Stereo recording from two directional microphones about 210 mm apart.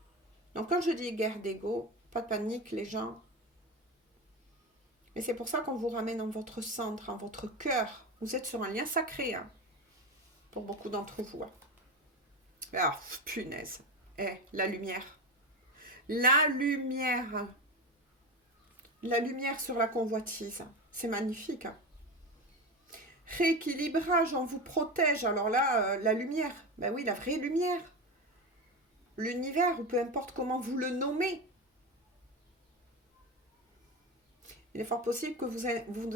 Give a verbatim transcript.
Donc, quand je dis guerre d'ego, pas de panique, les gens. Mais c'est pour ça qu'on vous ramène en votre centre, en votre cœur. Vous êtes sur un lien sacré, hein, pour beaucoup d'entre vous. Hein. Ah, punaise. Eh, la lumière. La lumière. La lumière sur la convoitise. C'est magnifique. Hein. Rééquilibrage, on vous protège. Alors là, euh, la lumière. Ben oui, la vraie lumière. L'univers, ou peu importe comment vous le nommez. Il est fort possible que vous, vous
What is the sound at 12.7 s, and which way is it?
Speech, 40° right (ahead or behind).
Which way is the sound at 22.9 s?
40° right (ahead or behind).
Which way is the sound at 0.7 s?
40° right (ahead or behind).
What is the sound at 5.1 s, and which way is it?
A woman's voice, 40° right (ahead or behind).